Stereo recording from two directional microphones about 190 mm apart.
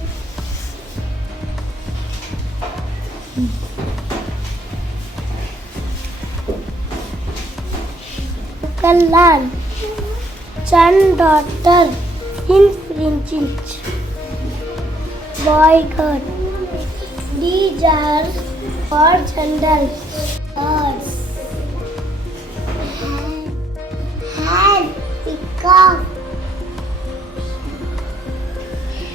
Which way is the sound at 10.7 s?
5° right (ahead or behind).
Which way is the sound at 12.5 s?
5° right (ahead or behind).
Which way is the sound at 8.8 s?
15° right (ahead or behind).